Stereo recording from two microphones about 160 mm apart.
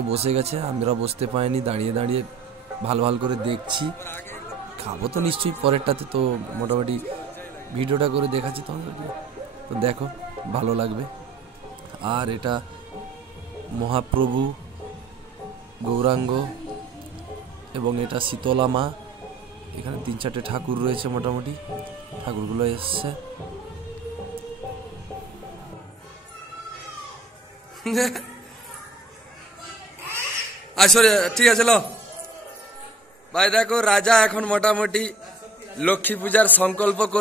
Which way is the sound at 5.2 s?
35° right (ahead or behind).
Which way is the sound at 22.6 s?
35° right (ahead or behind).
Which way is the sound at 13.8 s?
35° right (ahead or behind).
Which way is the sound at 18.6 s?
30° right (ahead or behind).